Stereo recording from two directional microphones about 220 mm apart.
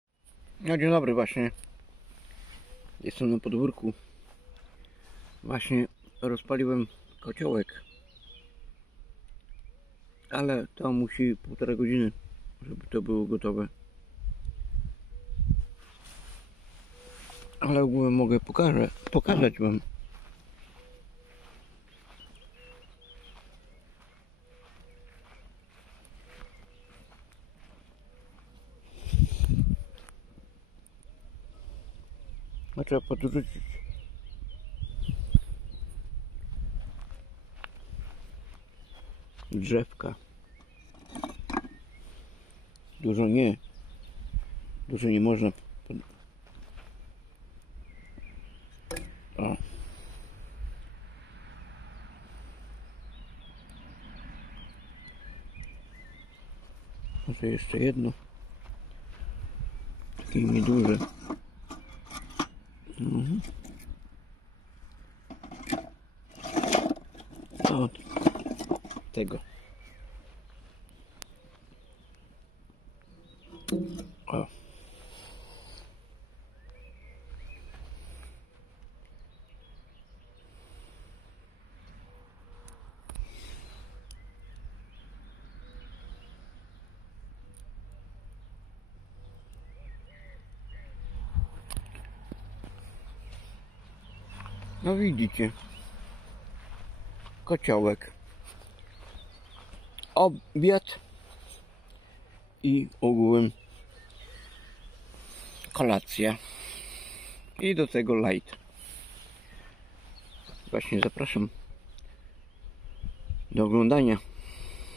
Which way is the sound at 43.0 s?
30° left (ahead or behind).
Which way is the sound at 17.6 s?
30° left (ahead or behind).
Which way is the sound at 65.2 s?
30° left (ahead or behind).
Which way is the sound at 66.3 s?
30° left (ahead or behind).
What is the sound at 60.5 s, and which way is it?
Speech, 20° left (ahead or behind).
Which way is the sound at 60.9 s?
15° left (ahead or behind).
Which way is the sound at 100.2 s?
20° left (ahead or behind).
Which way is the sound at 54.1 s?
40° right (ahead or behind).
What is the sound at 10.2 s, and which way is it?
Speech, 5° left (ahead or behind).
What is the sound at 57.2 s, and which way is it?
Speech, 25° left (ahead or behind).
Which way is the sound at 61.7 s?
20° left (ahead or behind).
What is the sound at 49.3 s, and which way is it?
Speech, 40° left (ahead or behind).